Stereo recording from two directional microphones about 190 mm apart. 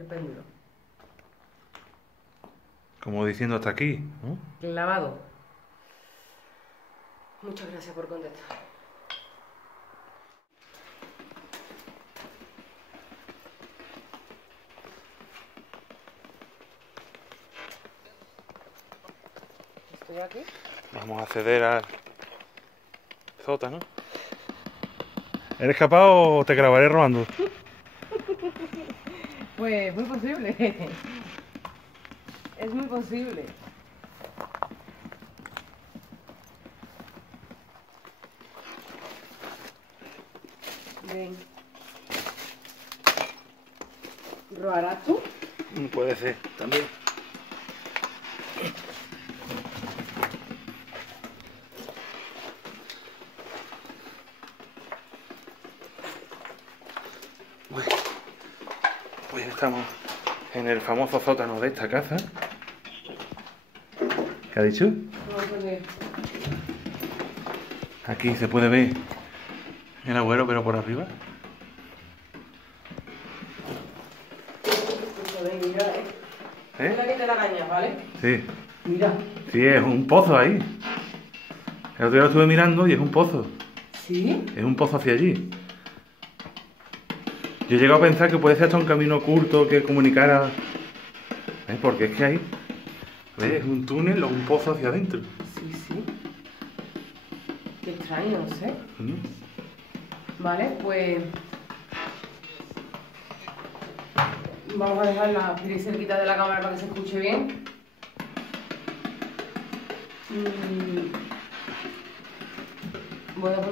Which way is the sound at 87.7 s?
5° right (ahead or behind).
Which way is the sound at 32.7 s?
15° right (ahead or behind).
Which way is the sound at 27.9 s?
10° left (ahead or behind).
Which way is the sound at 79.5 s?
10° right (ahead or behind).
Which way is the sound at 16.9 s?
Centre (ahead or behind).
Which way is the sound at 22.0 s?
50° right (ahead or behind).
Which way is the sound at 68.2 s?
10° right (ahead or behind).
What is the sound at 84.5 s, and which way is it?
Speech, 5° right (ahead or behind).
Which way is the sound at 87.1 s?
30° right (ahead or behind).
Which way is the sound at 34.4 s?
15° right (ahead or behind).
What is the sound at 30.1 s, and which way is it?
Zipper, 5° left (ahead or behind).